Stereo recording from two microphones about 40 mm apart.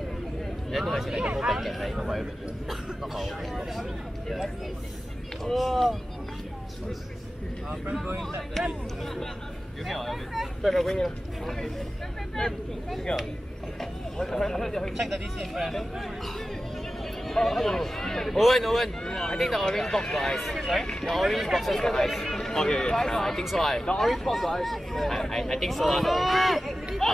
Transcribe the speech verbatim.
Nếu tôi là sẽ lại một bệnh này mà phải nó khổ thì真的闺女，这个，check the D C in brand. Owen, Owen, I think the orange box got ice. Sorry? The orange boxes got ice. Okay, yeah. Uh, I think so. I. The orange box got ice. I, I, I think so.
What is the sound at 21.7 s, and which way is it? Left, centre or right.
Speech, centre.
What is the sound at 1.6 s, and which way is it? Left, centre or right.
Speech, centre.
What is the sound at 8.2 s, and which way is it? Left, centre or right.
Speech, centre.